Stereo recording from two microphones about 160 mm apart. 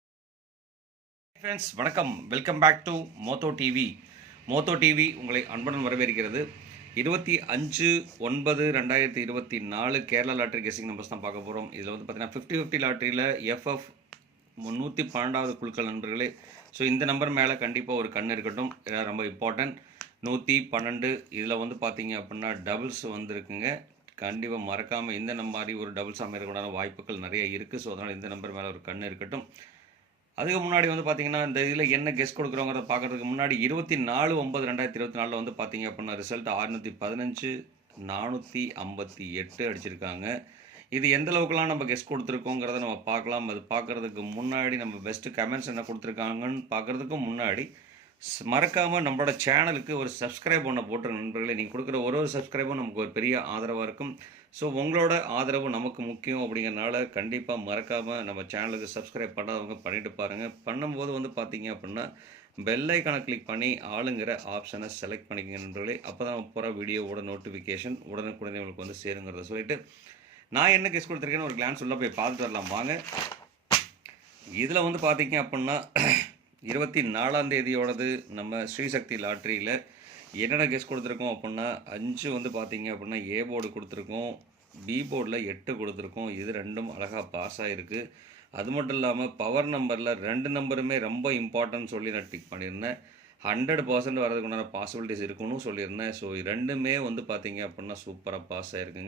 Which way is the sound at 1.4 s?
15° right (ahead or behind).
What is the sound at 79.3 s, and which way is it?
Speech, 15° right (ahead or behind).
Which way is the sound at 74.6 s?
15° right (ahead or behind).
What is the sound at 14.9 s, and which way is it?
Speech, 15° right (ahead or behind).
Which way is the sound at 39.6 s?
20° right (ahead or behind).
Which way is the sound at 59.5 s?
15° right (ahead or behind).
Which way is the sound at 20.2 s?
15° right (ahead or behind).